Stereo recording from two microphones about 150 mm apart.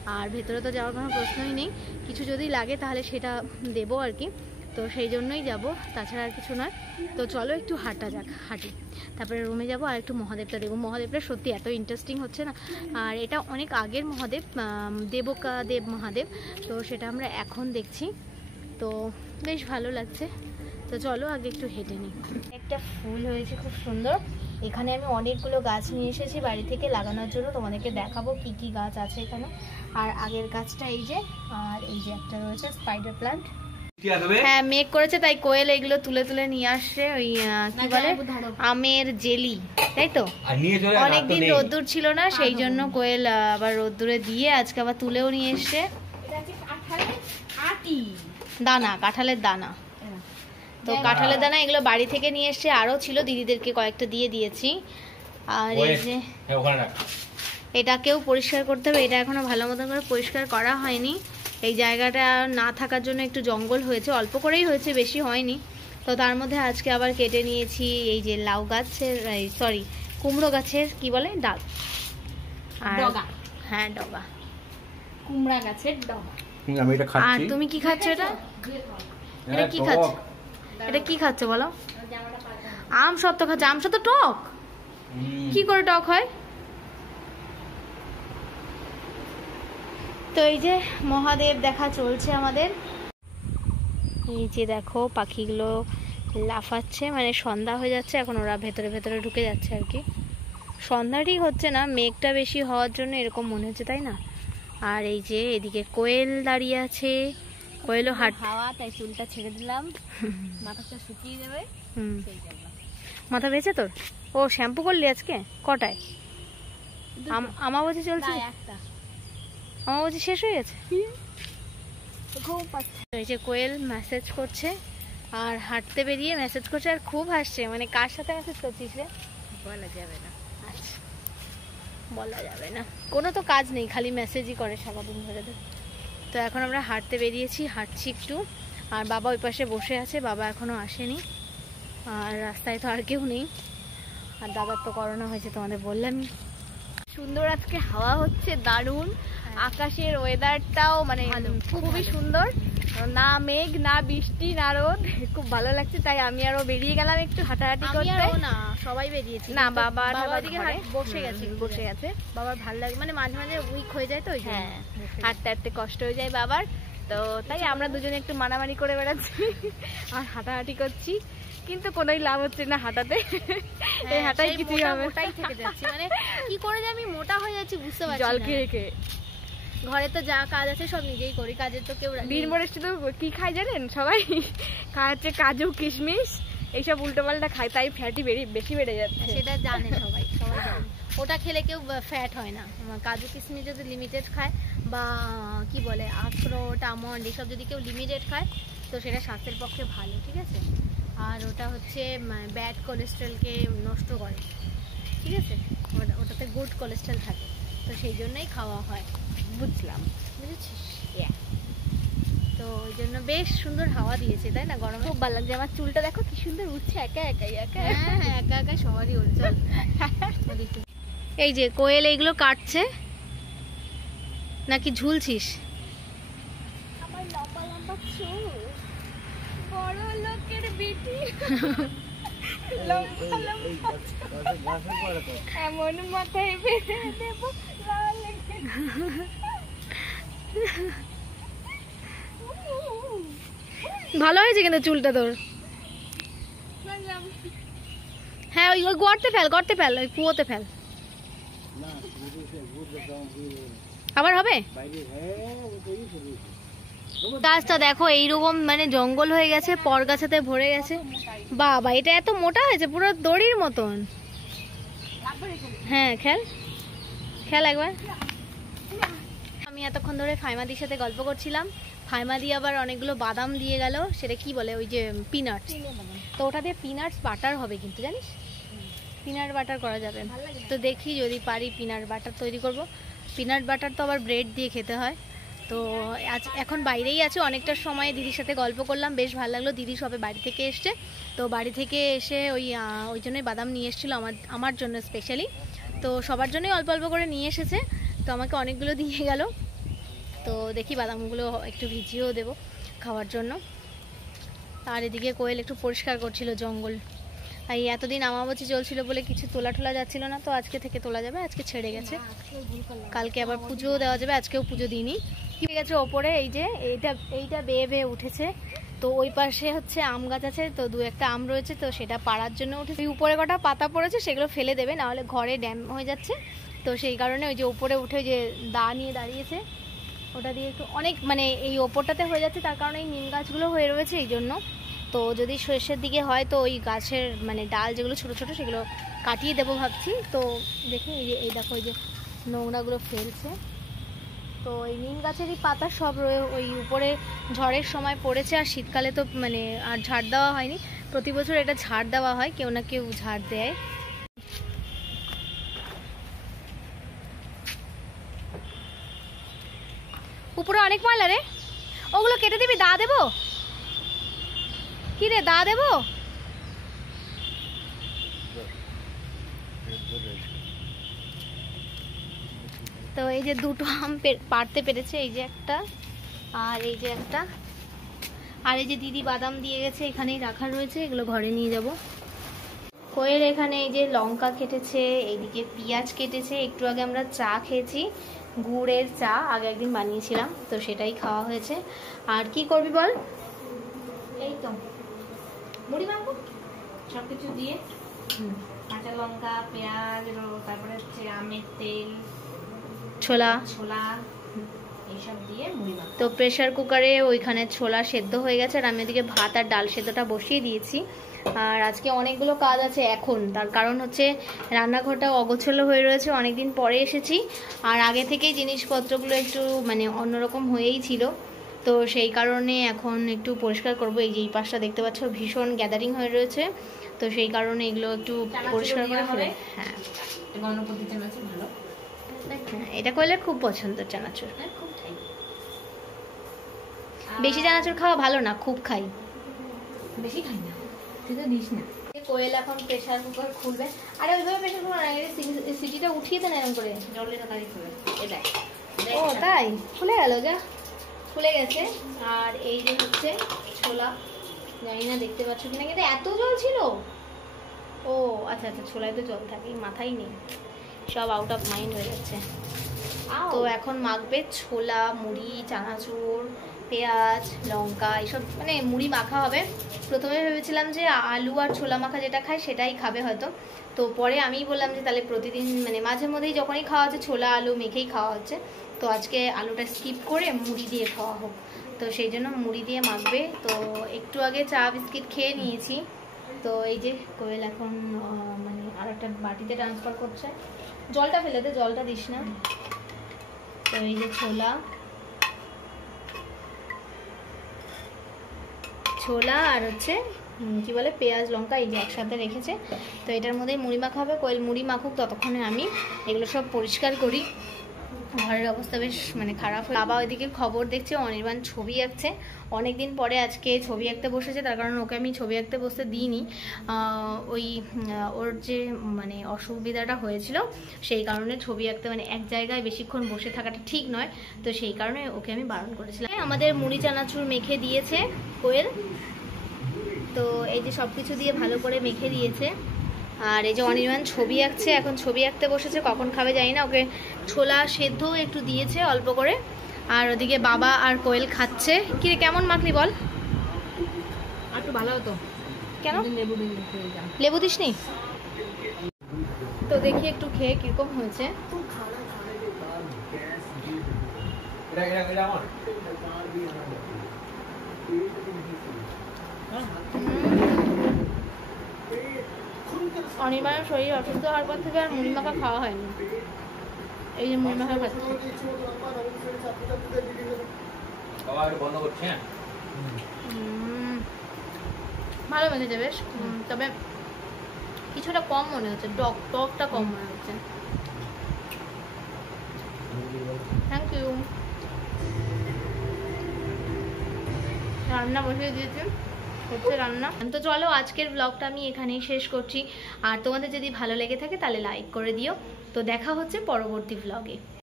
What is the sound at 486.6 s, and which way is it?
Speech, 25° left (ahead or behind).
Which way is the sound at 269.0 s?
5° right (ahead or behind).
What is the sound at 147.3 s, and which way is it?
A woman's voice, 10° left (ahead or behind).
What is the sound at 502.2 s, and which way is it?
A woman's voice, centre (ahead or behind).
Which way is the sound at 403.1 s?
10° right (ahead or behind).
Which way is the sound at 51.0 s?
Centre (ahead or behind).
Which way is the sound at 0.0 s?
5° right (ahead or behind).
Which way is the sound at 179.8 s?
10° right (ahead or behind).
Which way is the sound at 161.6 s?
15° left (ahead or behind).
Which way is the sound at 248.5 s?
Centre (ahead or behind).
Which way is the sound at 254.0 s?
5° right (ahead or behind).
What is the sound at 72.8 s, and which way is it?
A woman's voice, 10° right (ahead or behind).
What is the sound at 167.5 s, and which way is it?
Speech, 10° left (ahead or behind).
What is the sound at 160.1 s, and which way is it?
Speech, 10° right (ahead or behind).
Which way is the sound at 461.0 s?
Centre (ahead or behind).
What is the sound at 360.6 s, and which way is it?
A woman's voice, 5° left (ahead or behind).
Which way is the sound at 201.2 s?
Centre (ahead or behind).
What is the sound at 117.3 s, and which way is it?
Speech, 10° right (ahead or behind).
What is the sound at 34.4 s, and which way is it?
Speech, 5° left (ahead or behind).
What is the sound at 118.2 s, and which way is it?
Speech, 30° right (ahead or behind).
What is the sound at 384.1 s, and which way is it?
A woman's voice, 10° left (ahead or behind).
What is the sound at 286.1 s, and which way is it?
Speech, centre (ahead or behind).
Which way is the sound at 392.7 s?
15° right (ahead or behind).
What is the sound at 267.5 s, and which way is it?
Speech, centre (ahead or behind).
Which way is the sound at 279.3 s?
5° right (ahead or behind).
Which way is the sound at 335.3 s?
Centre (ahead or behind).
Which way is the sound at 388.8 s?
10° right (ahead or behind).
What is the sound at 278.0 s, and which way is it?
Speech, 5° right (ahead or behind).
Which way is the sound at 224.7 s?
Centre (ahead or behind).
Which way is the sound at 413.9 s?
Centre (ahead or behind).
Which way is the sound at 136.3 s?
Centre (ahead or behind).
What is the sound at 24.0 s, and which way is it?
A woman's voice, 10° left (ahead or behind).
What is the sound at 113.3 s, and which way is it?
Speech, 15° right (ahead or behind).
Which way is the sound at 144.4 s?
15° right (ahead or behind).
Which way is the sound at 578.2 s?
Centre (ahead or behind).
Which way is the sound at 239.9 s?
5° right (ahead or behind).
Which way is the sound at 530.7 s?
15° left (ahead or behind).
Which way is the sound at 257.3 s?
5° left (ahead or behind).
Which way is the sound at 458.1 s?
30° right (ahead or behind).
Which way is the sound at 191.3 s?
Centre (ahead or behind).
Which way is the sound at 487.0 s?
45° left (ahead or behind).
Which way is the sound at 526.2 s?
5° left (ahead or behind).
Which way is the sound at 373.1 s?
Centre (ahead or behind).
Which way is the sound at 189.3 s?
5° right (ahead or behind).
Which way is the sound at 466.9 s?
Centre (ahead or behind).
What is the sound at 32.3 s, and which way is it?
Speech, 25° left (ahead or behind).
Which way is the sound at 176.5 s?
10° right (ahead or behind).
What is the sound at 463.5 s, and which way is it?
A woman's voice, centre (ahead or behind).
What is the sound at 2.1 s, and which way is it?
Speech, 5° right (ahead or behind).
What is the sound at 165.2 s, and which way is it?
A woman's voice, 10° left (ahead or behind).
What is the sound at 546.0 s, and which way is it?
A woman's voice, 10° left (ahead or behind).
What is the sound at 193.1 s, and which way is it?
Speech, 10° right (ahead or behind).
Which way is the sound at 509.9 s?
10° right (ahead or behind).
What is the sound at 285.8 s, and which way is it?
Speech, 15° left (ahead or behind).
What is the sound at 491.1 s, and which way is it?
A woman's voice, 45° left (ahead or behind).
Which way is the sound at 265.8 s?
5° left (ahead or behind).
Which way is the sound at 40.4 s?
90° right.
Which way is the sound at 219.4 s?
5° left (ahead or behind).